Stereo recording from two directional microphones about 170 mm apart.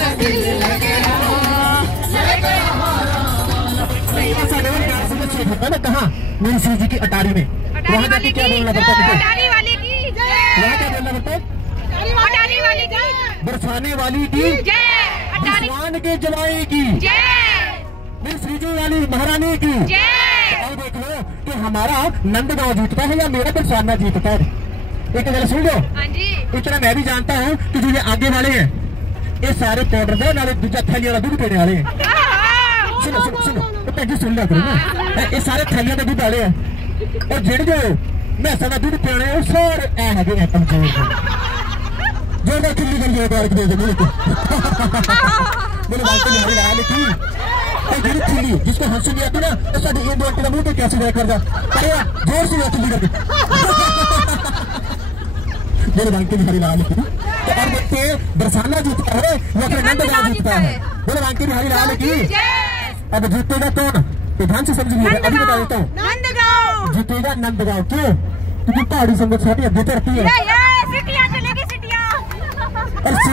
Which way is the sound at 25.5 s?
5° right (ahead or behind).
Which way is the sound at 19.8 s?
5° right (ahead or behind).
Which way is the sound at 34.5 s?
10° right (ahead or behind).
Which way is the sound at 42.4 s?
70° right (ahead or behind).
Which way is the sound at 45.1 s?
5° left (ahead or behind).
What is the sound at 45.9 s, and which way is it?
Speech, 40° right (ahead or behind).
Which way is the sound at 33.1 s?
30° right (ahead or behind).